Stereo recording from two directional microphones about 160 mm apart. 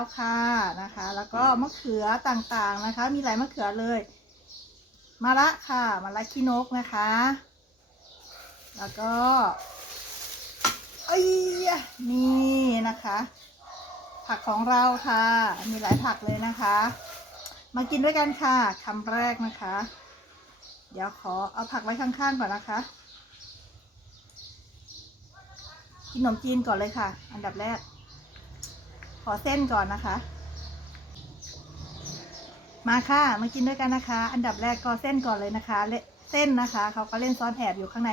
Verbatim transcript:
ค่ะนะคะแล้วก็มะเขือต่างๆนะคะมีหลายมะเขือเลยมะระค่ะมะระขี้นกนะคะแล้วก็เอ้ยนี่นะคะผักของเราค่ะมีหลายผักเลยนะคะมากินด้วยกันค่ะคำแรกนะคะเดี๋ยวขอเอาผักไว้ข้างๆก่อนนะคะกินขนมจีนก่อนเลยค่ะอันดับแรกขอเส้นก่อนนะคะมาค่ะมากินด้วยกันนะคะอันดับแรกก็เส้นก่อนเลยนะคะเส้นนะคะเขาก็เล่นซ้อนแอบอยู่ข้างใน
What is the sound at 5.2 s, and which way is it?
Speech, 20° left (ahead or behind).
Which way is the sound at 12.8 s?
25° left (ahead or behind).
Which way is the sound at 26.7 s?
20° left (ahead or behind).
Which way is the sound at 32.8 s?
20° left (ahead or behind).